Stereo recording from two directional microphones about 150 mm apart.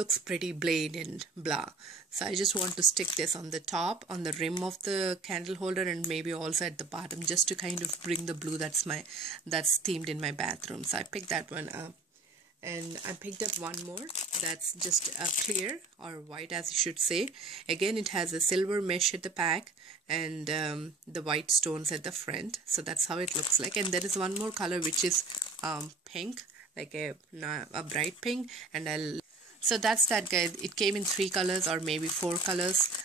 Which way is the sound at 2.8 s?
25° left (ahead or behind).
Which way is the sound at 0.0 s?
5° right (ahead or behind).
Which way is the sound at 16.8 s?
35° right (ahead or behind).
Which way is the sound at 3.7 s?
45° right (ahead or behind).